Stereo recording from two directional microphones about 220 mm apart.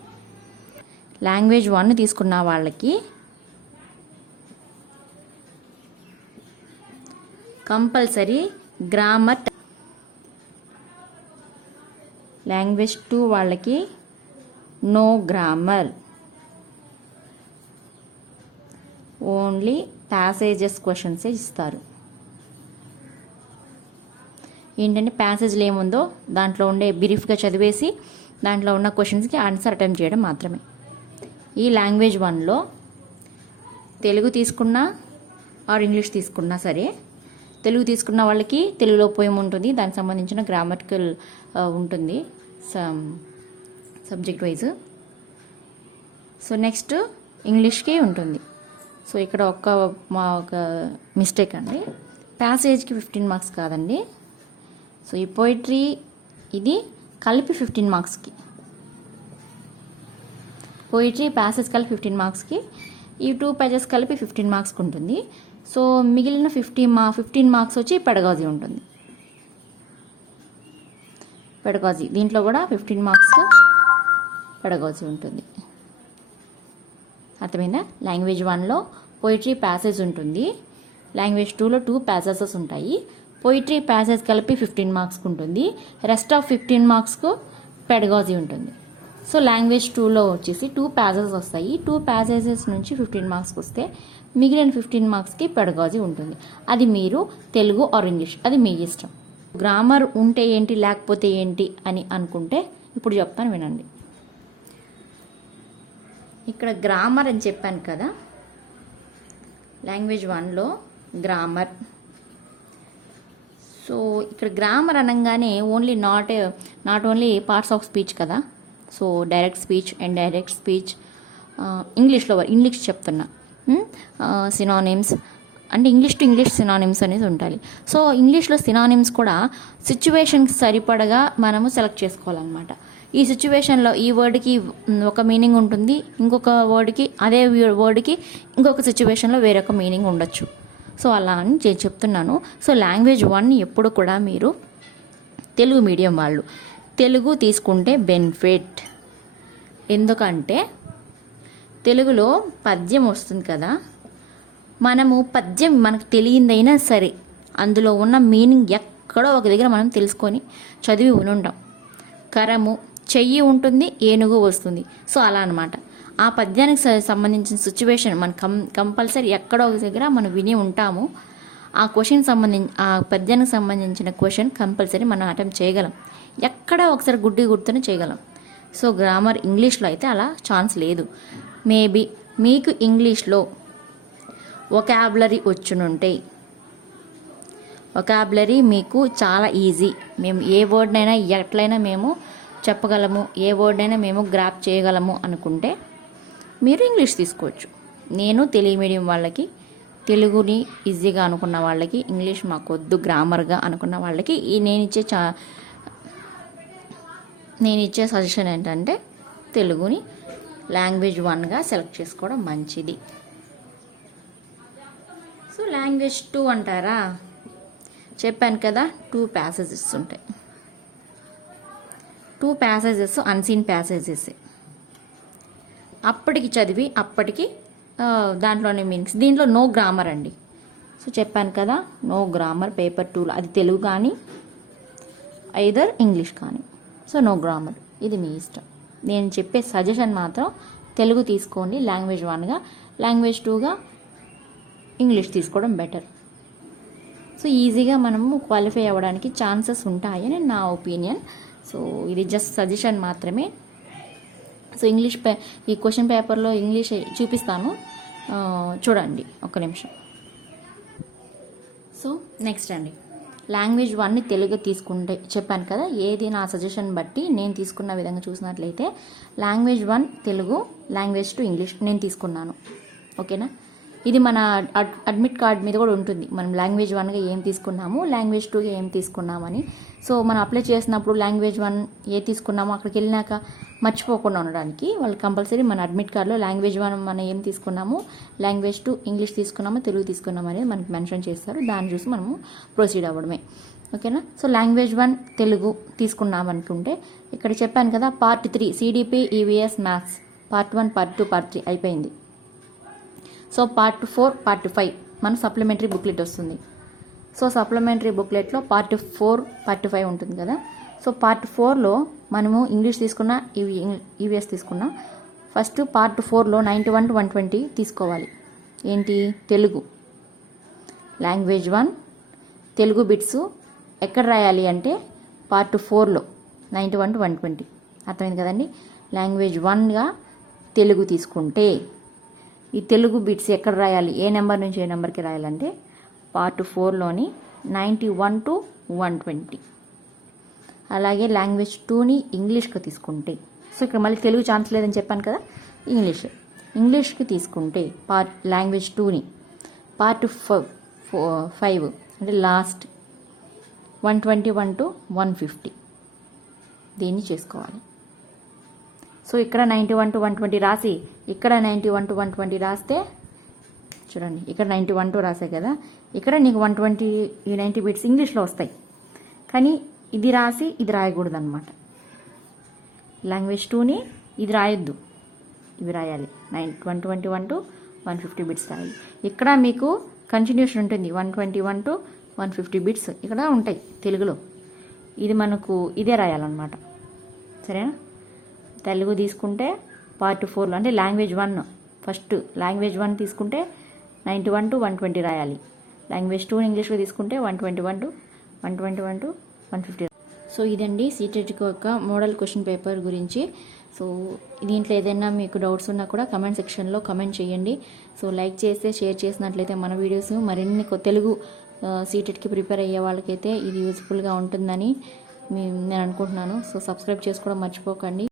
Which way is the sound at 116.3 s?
35° right (ahead or behind).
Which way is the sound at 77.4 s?
30° right (ahead or behind).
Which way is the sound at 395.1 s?
10° right (ahead or behind).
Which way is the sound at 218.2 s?
50° right (ahead or behind).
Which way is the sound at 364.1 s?
20° right (ahead or behind).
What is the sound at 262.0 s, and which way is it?
A woman's voice, 30° right (ahead or behind).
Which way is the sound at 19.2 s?
30° right (ahead or behind).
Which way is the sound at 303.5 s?
20° right (ahead or behind).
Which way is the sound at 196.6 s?
50° right (ahead or behind).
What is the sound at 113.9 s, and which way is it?
A woman's voice, 55° right (ahead or behind).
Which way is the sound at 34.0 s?
40° right (ahead or behind).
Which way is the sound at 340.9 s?
15° right (ahead or behind).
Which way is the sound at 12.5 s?
30° right (ahead or behind).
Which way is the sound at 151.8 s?
55° right (ahead or behind).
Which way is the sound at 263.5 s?
25° right (ahead or behind).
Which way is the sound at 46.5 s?
40° right (ahead or behind).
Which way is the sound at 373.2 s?
10° right (ahead or behind).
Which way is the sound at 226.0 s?
45° right (ahead or behind).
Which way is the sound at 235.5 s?
30° right (ahead or behind).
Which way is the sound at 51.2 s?
55° right (ahead or behind).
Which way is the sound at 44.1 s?
40° right (ahead or behind).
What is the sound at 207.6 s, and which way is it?
A woman's voice, 50° right (ahead or behind).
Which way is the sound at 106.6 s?
55° right (ahead or behind).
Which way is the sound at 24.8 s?
30° right (ahead or behind).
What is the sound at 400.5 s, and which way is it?
A woman's voice, 25° right (ahead or behind).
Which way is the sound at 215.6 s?
50° right (ahead or behind).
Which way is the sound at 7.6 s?
50° right (ahead or behind).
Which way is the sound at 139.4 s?
40° right (ahead or behind).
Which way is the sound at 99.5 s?
30° right (ahead or behind).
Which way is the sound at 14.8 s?
30° right (ahead or behind).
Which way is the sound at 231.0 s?
30° right (ahead or behind).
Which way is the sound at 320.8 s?
15° right (ahead or behind).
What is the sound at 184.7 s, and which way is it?
A woman's voice, 50° right (ahead or behind).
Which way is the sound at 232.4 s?
30° right (ahead or behind).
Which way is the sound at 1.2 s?
40° right (ahead or behind).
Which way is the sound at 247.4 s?
30° right (ahead or behind).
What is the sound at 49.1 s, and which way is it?
A woman's voice, 35° right (ahead or behind).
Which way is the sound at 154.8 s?
55° right (ahead or behind).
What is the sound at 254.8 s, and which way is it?
A woman's voice, 25° right (ahead or behind).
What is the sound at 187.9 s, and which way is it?
A woman's voice, 50° right (ahead or behind).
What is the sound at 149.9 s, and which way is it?
A woman's voice, 40° right (ahead or behind).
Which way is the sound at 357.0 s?
15° right (ahead or behind).